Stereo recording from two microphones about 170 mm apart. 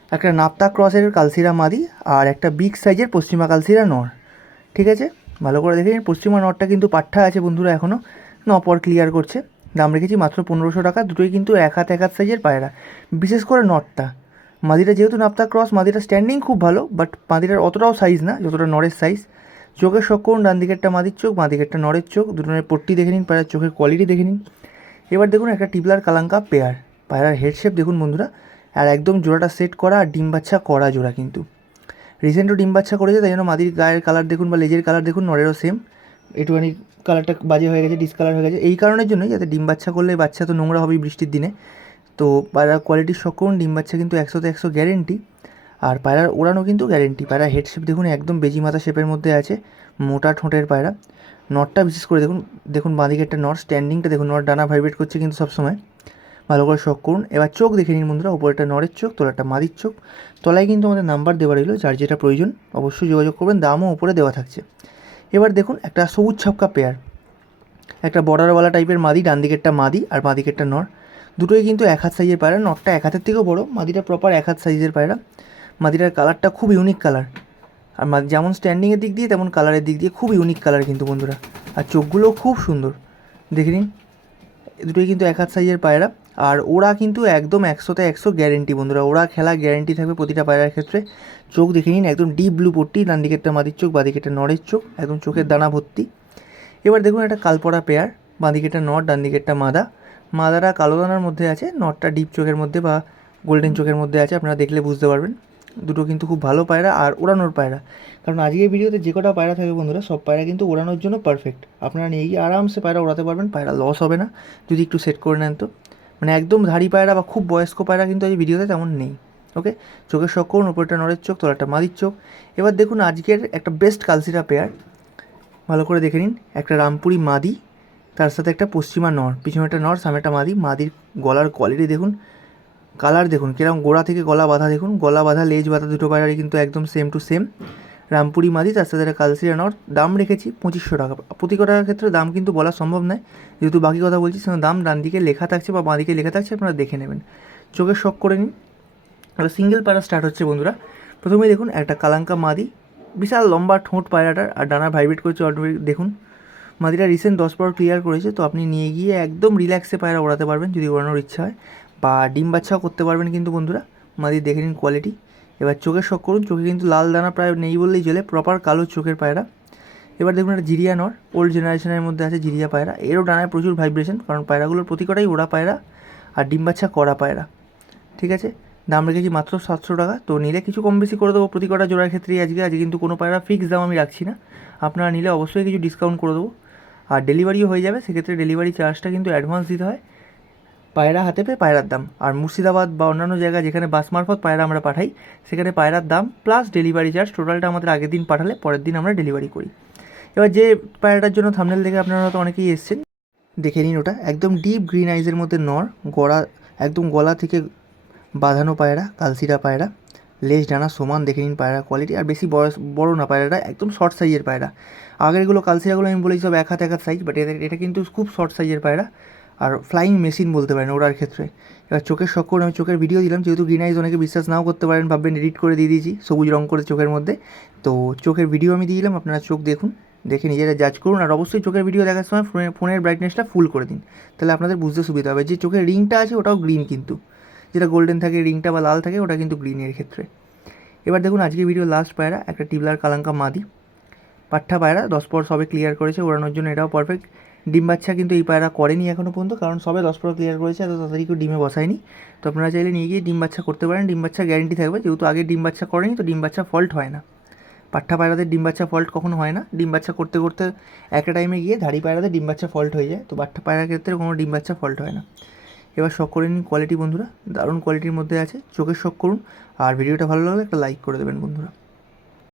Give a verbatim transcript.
একটা নাপ্তা ক্রসের কালশিরা মাদি আর একটা বিগ সাইজের পশ্চিমা কালশিরা নর। ঠিক আছে, ভালো করে দেখে নিন। পশ্চিমা নরটা কিন্তু পাঠা আছে বন্ধুরা, এখনও নপর ক্লিয়ার করছে। দাম রেখেছি মাত্র পনেরোশো টাকা। দুটোই কিন্তু এক হাত এক হাত সাইজের পায়রা, বিশেষ করে নরটা। মাদিটা যেহেতু নাপ্তা ক্রস, মাদিটা স্ট্যান্ডিং খুব ভালো, বাট মাদিটার অতটাও সাইজ না যতটা নরের সাইজ। চোখের শখ করুন, ডান দিকেরটা মাদির চোখ, বাঁ দিকেরটা নরের চোখ। দুজনের পট্টি দেখে নিন, পায়রার চোখের কোয়ালিটি দেখে নিন। এবার দেখুন একটা টিবলার কালাঙ্কা পেয়ার। পায়রার হেডশেপ দেখুন বন্ধুরা, আর একদম জোড়াটা সেট করা আর ডিম বাচ্চা করা জোড়া। কিন্তু রিসেন্টও ডিম বাচ্চা করেছে, তাই জন্য মাদির গায়ের কালার দেখুন বা লেজের কালার দেখুন, নরেরও সেম। একটুখানি কালারটা বাজে হয়ে গেছে, ডিসকালার হয়ে গেছে, এই কারণের জন্যই যাতে ডিম বাচ্চা করলে বাচ্চা তো নোংরা হবেই বৃষ্টির দিনে। তো পায়রার কোয়ালিটির শখ করুন, ডিম বাচ্চা কিন্তু একশোতে একশো গ্যারেন্টি। আর পায়রার ওড়ানো কিন্তু গ্যারেন্টি। পায়রার হেডশেপ দেখুন একদম বেজি মাথা শেপের মধ্যে আছে, মোটা ঠোঁটের পায়রা। নটটা বিশেষ করে দেখুন, দেখুন বাঁদিকে একটা নট স্ট্যান্ডিংটা দেখুন, নট ডানা ভাইব্রেট করছে কিন্তু সবসময়। ভালো করে শখ করুন। এবার চোখ দেখে নিন বন্ধুরা, ওপরে একটা নরের চোখ, তলাটা মাদির চোখ। তলায় কিন্তু আমাদের নাম্বার দেওয়া রইল, যার যেটা প্রয়োজন অবশ্যই যোগাযোগ করবেন, দামও ওপরে দেওয়া থাকছে। এবার দেখুন একটা সবুজ ছাপকা পেয়ার, একটা বর্ডারওয়ালা টাইপের মাদি, ডান দিকেরটা মাদি আর বাঁ দিকেরটা নর। দুটোই কিন্তু এক হাত সাইজের পায়রা। নটটা এক হাতের থেকেও বড়ো, মাদিটা প্রপার এক হাত সাইজের পায়রা। মাদিটার কালারটা খুব ইউনিক কালার, আর যেমন স্ট্যান্ডিংয়ের দিক দিয়ে তেমন কালারের দিক দিয়ে খুব ইউনিক কালার কিন্তু বন্ধুরা। আর চোখগুলোও খুব সুন্দর, দেখে নিন। দুটোই কিন্তু এক হাত সাইজের পায়রা। আর ওরা কিন্তু একদম একশোতে একশো গ্যারেন্টি বন্ধুরা, ওরা খেলা গ্যারেন্টি থাকবে প্রতিটা পায়রার ক্ষেত্রে। চোখ দেখে নিন, একদম ডিপ ব্লু পট্টি, ডান দিকেরটা মাদির চোখ, বাঁ দিকেরটা নরের চোখ, একদম চোখের দানা ভর্তি। এবার দেখুন একটা কালপরা পেয়ার, বাঁ দিকেরটা নর, ডান দিকেরটা মাদা। মাদারা কালো দানার মধ্যে আছে, নটটা ডিপ চোখের মধ্যে বা গোল্ডেন চোখের মধ্যে আছে, আপনারা দেখলে বুঝতে পারবেন। দুটো কিন্তু খুব ভালো পায়রা আর ওড়ানোর পায়রা, কারণ আজকের ভিডিওতে যে কটা পায়রা থাকবে বন্ধুরা সব পায়রা কিন্তু ওড়ানোর জন্য পারফেক্ট। আপনারা নিয়ে গিয়ে আরামসে পায়রা ওড়াতে পারবেন, পায়রা লস হবে না যদি একটু সেট করে নেন তো। মানে একদম ধাড়ি পায়রা বা খুব বয়স্ক পায়রা কিন্তু এই ভিডিওতে তেমন নেই। ওকে, চোখের শখ করুন, ওপরটা নরের চোখ, তলাটা মাদির চোখ। এবার দেখুন আজকের একটা বেস্ট কালশিরা পেয়ার, ভালো করে দেখে নিন। একটা রামপুরি মাদি, তার সাথে একটা পশ্চিমা নর, পিছনে একটা নর, সামনে একটা মাদি। মাদির গলার কোয়ালিটি দেখুন, কালার দেখুন কিরকম, গোড়া থেকে গলা বাঁধা দেখুন, গলা বাঁধা লেজ বাঁধা দুটো পায়রারই কিন্তু একদম সেম টু সেম। রামপুরি মাদি, তার সাথে একটা কালশিরা নর। দাম রেখেছি পঁচিশশো টাকা। প্রতি কটার ক্ষেত্রে দাম কিন্তু বলা সম্ভব নয়, যেহেতু বাকি কথা বলছি সেখানে দাম ডান দিকে লেখা থাকছে বা বাঁ দিকে লেখা থাকছে, আপনারা দেখে নেবেন। চোখের শখ করে নিন। একটা সিঙ্গেল পায়রা স্টার্ট হচ্ছে বন্ধুরা। প্রথমেই দেখুন একটা কালাঙ্কা মাদি, বিশাল লম্বা ঠোঁট পায়রাটার, আর ডানা ভাইব্রেট করছে অটোমেটিক দেখুন। মাদিটা রিসেন্ট দশ পর ক্লিয়ার করেছে, তো আপনি নিয়ে গিয়ে একদম রিল্যাক্সে পায়রা ওড়াতে পারবেন যদি ওড়ানোর ইচ্ছা হয়, বা ডিম বাচ্চাও করতে পারবেন কিন্তু বন্ধুরা। মাদি দেখে নিন কোয়ালিটি। এবার চোখের শখ করুন, চোখে কিন্তু লাল দানা প্রায় নেই বললেই চলে, প্রপার কালো চোখের পায়রা। এবার দেখুন একটা জিরিয়া নর, ওল্ড জেনারেশনের মধ্যে আছে জিরিয়া পায়রা। এরও ডানায় প্রচুর ভাইব্রেশন, কারণ পায়রাগুলোর প্রতি কটাই ওড়া পায়রা আর ডিম বাচ্চা করা পায়রা। ঠিক আছে, দাম রেখেছি মাত্র সাতশো টাকা। তো নিলে কিছু কম বেশি করে দেবো প্রতি কটা জোড়ার ক্ষেত্রেই আজকে। আজকে কিন্তু কোনো পায়রা ফিক্স দাম আমি রাখছি না, আপনারা নিলে অবশ্যই কিছু ডিসকাউন্ট করে দেবো। আর ডেলিভারিও হয়ে যাবে, সেক্ষেত্রে ডেলিভারি চার্জটা কিন্তু অ্যাডভান্স দিতে হয়। পায়রা হাতে পেয়ে পায়রার দাম। আর মুর্শিদাবাদ বা অন্যান্য জায়গা যেখানে বাস মারফত পায়রা আমরা পাঠাই, সেখানে পায়রার দাম প্লাস ডেলিভারি চার্জ, টোটালটা আমাদের আগের দিন পাঠালে পরের দিন আমরা ডেলিভারি করি। এবার যে পায়রাটার জন্য থাম্বনেল দেখে আপনারা হয়তো অনেকেই এসছেন, দেখে নিন। ওটা একদম ডিপ গ্রিন আইজের মধ্যে নর, গলা একদম গলা থেকে বাঁধানো পায়রা, কালশিরা পায়রা। লেজ ডানা সমান, দেখে নিন পায়রা কোয়ালিটি। আর বেশি বয়স বড়ো না পায়রাটা, একদম শর্ট সাইজের পায়রা। আগেরগুলো কালশিরাগুলো আমি বলেছি সব এক হাত এক হাত সাইজ, বাট এটা এটা কিন্তু খুব শর্ট সাইজের পায়রা আর ফ্লাইং মেশিন বলতে পারেন ওড়ার ক্ষেত্রে। এবার চোখের শখ করে আমি চোখের ভিডিও দিলাম, যেহেতু গ্রিন আইজ অনেকে বিশ্বাস নাও করতে পারেন, ভাববেন এডিট করে দিয়ে দিয়েছি সবুজ রঙ করে চোখের মধ্যে। তো চোখের ভিডিও আমি দিয়ে দিলাম, আপনারা চোখ দেখুন, দেখে নিজেরা জাজ করুন। আর অবশ্যই চোখের ভিডিও দেখার সময় ফোনের ব্রাইটনেসটা ফুল করে দিন, তাহলে আপনাদের বুঝতে সুবিধা হবে। যে চোখের রিংটা আছে ওটাও গ্রিন, কিন্তু যেটা গোল্ডেন থাকে রিংটা বা লাল থাকে ওটা কিন্তু গ্রিনের ক্ষেত্রে। এবার দেখুন আজকে ভিডিও লাস্ট পায়রা, একটা টিবলার কালাঙ্কা মাদি, পাঠা পায়রা, দশ পর সবে ক্লিয়ার করেছে, ওড়ানোর জন্য এটাও পারফেক্ট। ডিম বাচ্চা কিন্তু এই পায়রা করেনি এখনও পর্যন্ত, কারণ সবে দশ পর ক্লিয়ার করেছে, এত তাড়াতাড়ি কেউ ডিমে বসায়নি। তো আপনারা চাইলে নিয়ে গিয়ে ডিম বাচ্চা করতে পারেন, ডিম বাচ্চা গ্যারেন্টি থাকবে, যেহেতু আগে ডিম বাচ্চা করেনি তো ডিম বাচ্চা ফল্ট হয় না। পাঠা পায়রাদের ডিম বাচ্চা ফল্ট কখনো হয় না, ডিম বাচ্চা করতে করতে একটা টাইমে গিয়ে ধাড়ি পায়রাদের ডিম বাচ্চা ফল্ট হয়ে যায়, তো পাঠা পায়রার ক্ষেত্রে কোনো ডিম বাচ্চা ফল্ট হয় না। এবার শখ করে নিন কোয়ালিটি বন্ধুরা, দারুণ কোয়ালিটির মধ্যে আছে। চোখের শখ করুন, আর ভিডিওটা ভালো লাগলে একটা লাইক করে দেবেন বন্ধুরা।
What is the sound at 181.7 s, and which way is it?
Speech, 10° right (ahead or behind).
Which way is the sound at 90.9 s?
25° right (ahead or behind).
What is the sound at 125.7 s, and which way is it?
A woman's voice, 15° right (ahead or behind).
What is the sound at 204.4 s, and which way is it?
Speech, 20° right (ahead or behind).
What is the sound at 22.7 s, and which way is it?
Speech, 20° right (ahead or behind).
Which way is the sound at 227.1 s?
15° right (ahead or behind).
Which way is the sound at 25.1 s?
15° right (ahead or behind).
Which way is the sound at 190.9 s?
25° right (ahead or behind).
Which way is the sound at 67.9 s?
25° right (ahead or behind).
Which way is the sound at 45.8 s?
25° right (ahead or behind).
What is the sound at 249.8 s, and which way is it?
Speech, 20° right (ahead or behind).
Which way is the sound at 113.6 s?
25° right (ahead or behind).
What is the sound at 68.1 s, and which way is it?
Speech, 25° right (ahead or behind).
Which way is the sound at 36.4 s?
30° right (ahead or behind).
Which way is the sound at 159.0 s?
20° right (ahead or behind).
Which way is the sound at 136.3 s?
20° right (ahead or behind).